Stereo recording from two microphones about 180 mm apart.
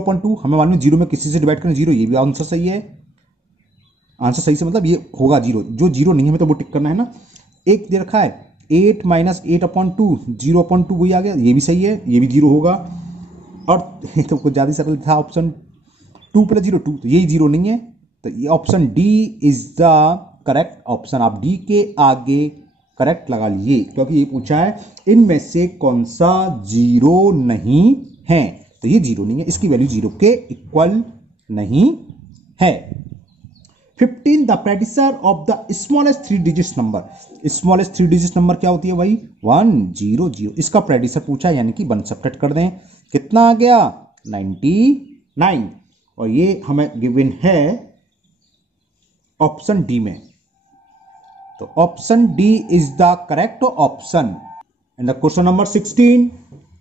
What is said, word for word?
Upon two, हमें मालूम zero में किसी से डिवाइड करें जीरो, ये भी आंसर सही है। आंसर सही से मतलब ये होगा जीरो, जो जीरो नहीं है हमें तो वो टिक करना है ना। एक दे रखा है eight minus eight upon two, zero upon two वही आ गया, ये भी सही है, ये भी जीरो होगा। और तो कुछ ज़्यादा सरल था option two plus zero to, तो यही जीरो नहीं है, तो ये option D is the correct option. आप डी के आगे करेक्ट लगा लिए, क्योंकि ये पूछा है इनमें से कौन सा जीरो नहीं है, तो ये जीरो नहीं है, इसकी वैल्यू जीरो के इक्वल नहीं है। फिफ्टीन द प्रेडिसर of the smallest three digits number, smallest three digits number क्या होती है भाई, वन जीरो जीरो, इसका प्रेडिसर पूछा है, यानी कि वन सब्ट्रैक्ट कर दें, कितना आ गया नाइन्टी नाइन, और ये हमें गिवन है ऑप्शन डी में, तो option D is the correct option. And the question number sixteen,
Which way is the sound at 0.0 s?
30° right (ahead or behind).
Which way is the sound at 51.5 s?
35° right (ahead or behind).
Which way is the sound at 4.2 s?
35° right (ahead or behind).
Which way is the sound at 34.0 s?
40° right (ahead or behind).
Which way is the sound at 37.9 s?
40° right (ahead or behind).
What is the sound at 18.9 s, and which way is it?
Speech, 35° right (ahead or behind).